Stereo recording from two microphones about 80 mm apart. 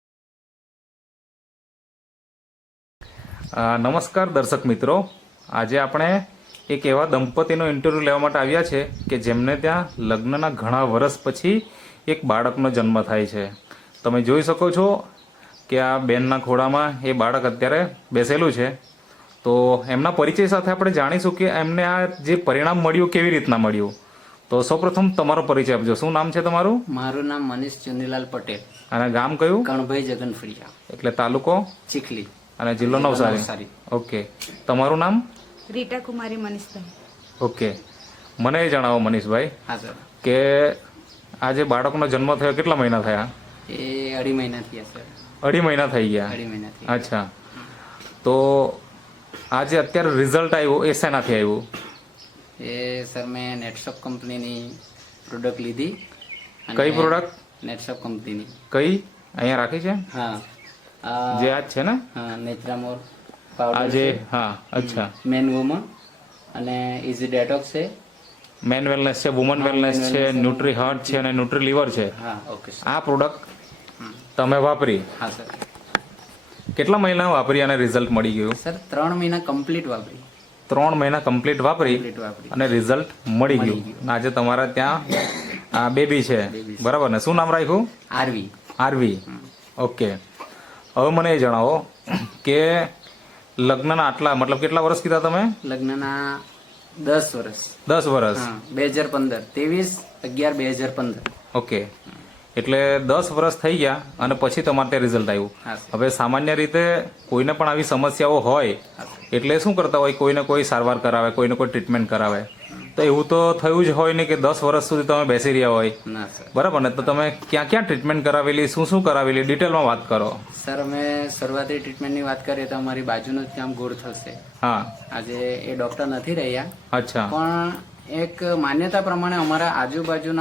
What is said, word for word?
નમસ્કાર દર્શક મિત્રો, આજે આપણે એક એવા દંપતીનો ઇન્ટરવ્યૂ લેવા માટે આવ્યા છે કે જેમને ત્યાં લગ્નના ઘણા વર્ષ પછી એક બાળકનો જન્મ થાય છે। તમે જોઈ શકો છો કે આ બેનના ખોળામાં એ બાળક અત્યારે બેસેલું છે। તો એમના પરિચય સાથે આપણે જાણીશું કે એમને આ જે પરિણામ મળ્યું કેવી રીતના મળ્યું। તો સૌપ્રથમ તમારો પરિચય આપજો। શું નામ છે તમારું? મારું નામ મનીષ ચુનીલાલ પટેલ અને ગામ કયું? કણભાઈ જગનફળિયા, એટલે તાલુકો ચીખલી અને જિલ્લો નવસારી। ઓકે, તમારું નામ? રીટા કુમારી મનીષભાઈ। ઓકે, મને એ જણાવો મનીષભાઈ કે આ જે બાળકનો જન્મ થયો કેટલા મહિના થયા? એ અઢી મહિના થયા સર। અઢી મહિના થઈ ગયા? અઢી મહિના થયા। અચ્છા, તો આ જે અત્યારે રિઝલ્ટ આવ્યું એ શેનાથી આવ્યું? એ સર મેં નેટશોપ કંપનીની પ્રોડક્ટ લીધી। કઈ પ્રોડક્ટ? નેટશોપ કંપનીની। કઈ અહીંયા રાખી છે? હા, જે આ છે ને? હા, નેત્રામોર પાવડર છે। હા, અચ્છા। મેન વુમન અને ઇઝી ડેટોક્સ છે, મેન વેલનેસ છે, વુમન વેલનેસ છે, ન્યુટ્રી હાર્ટ છે અને ન્યુટ્રી લીવર છે। હા, ઓકે। આ પ્રોડક્ટ તમે વાપરી? હા સર। કેટલા મહિના વાપરી અને રિઝલ્ટ મળી ગયું? સર ત્રણ મહિના કમ્પ્લીટ વાપરી। ત્રણ મહિના કમ્પ્લીટ વાપરી અને રિઝલ્ટ મળી ગયું। આજે તમારા ત્યાં આ બેબી છે, બરાબર ને? શું નામ રાખ્યું? આરવી। RV, okay. હવે મને એ જણાવો કે લગ્નના આટલા મતલબ કેટલા વર્ષ કીધા તમે? લગ્નના દસ વર્ષ। દસ વર્ષ? બે હજાર પંદર ત્રેવીસ અગિયાર બે હજાર પંદર। ઓકે, એટલે દસ વર્ષ થઈ ગયા અને પછી તમારે રિઝલ્ટ આવ્યું। હવે સામાન્ય રીતે કોઈને પણ આવી સમસ્યાઓ હોય એટલે શું કરતા હોય, કોઈને કોઈ સારવાર કરાવે, કોઈને કોઈ ટ્રીટમેન્ટ કરાવે। તો એવું તો થયું જ હોય નહીં કે દસ વર્ષ સુધી તમે બેસી રહ્યા હોય, બરાબર ને? તો તમે ક્યાં ક્યાં ટ્રીટમેન્ટ કરાવેલી, શું શું કરાવેલી, ડિટેલમાં વાત કરો। સર અમે શરૂઆતી ટ્રીટમેન્ટની વાત કરીએ તો અમારી બાજુનું જ કામ ગોળ થશે। હા, આજે એ ડોક્ટર નથી રહ્યા। અચ્છા, પણ એક માન્યતા પ્રમાણે અમારા આજુબાજુના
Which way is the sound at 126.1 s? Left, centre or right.
Left.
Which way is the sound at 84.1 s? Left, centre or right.
Centre.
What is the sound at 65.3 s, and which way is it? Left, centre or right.
Speech, right.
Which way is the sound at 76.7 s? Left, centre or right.
Centre.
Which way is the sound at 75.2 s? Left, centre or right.
Left.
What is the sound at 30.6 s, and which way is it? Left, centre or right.
A man's voice, centre.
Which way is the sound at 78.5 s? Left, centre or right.
Centre.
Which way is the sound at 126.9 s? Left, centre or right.
Centre.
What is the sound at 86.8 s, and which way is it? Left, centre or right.
Speech, centre.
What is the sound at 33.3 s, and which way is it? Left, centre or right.
Speech, centre.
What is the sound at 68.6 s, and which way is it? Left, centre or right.
Speech, left.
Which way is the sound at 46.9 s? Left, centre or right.
Centre.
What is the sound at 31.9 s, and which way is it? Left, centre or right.
Speech, centre.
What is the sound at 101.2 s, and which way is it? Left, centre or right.
Speech, centre.